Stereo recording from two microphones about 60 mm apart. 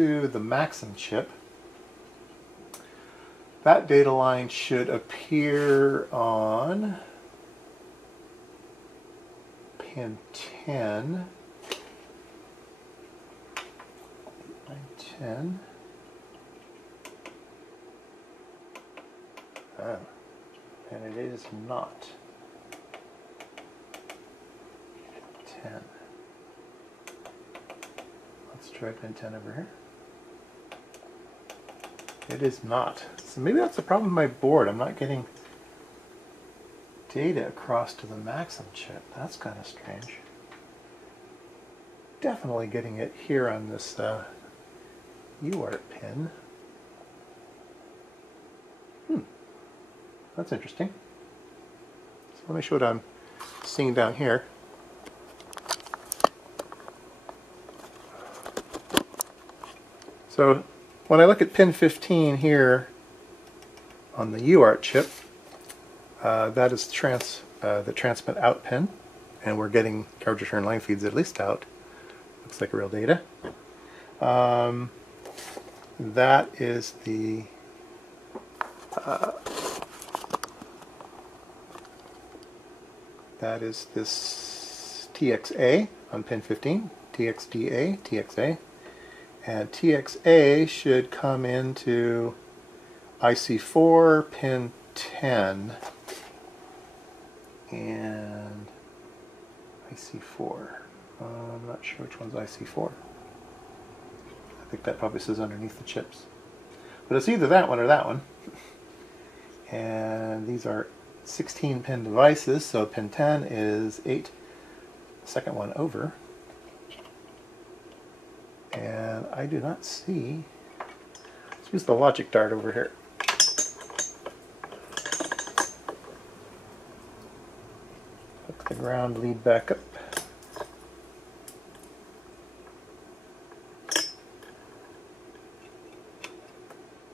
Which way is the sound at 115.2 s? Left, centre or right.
Centre.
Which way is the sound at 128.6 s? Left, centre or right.
Centre.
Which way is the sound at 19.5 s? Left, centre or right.
Centre.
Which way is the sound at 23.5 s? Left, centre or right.
Centre.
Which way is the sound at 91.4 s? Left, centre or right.
Centre.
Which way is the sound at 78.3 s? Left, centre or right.
Centre.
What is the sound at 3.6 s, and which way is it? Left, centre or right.
Speech, centre.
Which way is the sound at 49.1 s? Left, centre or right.
Left.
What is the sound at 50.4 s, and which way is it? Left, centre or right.
Speech, centre.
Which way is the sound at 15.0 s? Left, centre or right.
Centre.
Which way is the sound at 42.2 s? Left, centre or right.
Centre.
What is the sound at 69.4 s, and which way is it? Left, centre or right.
Speech, centre.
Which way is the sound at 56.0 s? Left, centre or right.
Centre.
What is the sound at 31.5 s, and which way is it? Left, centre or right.
Speech, centre.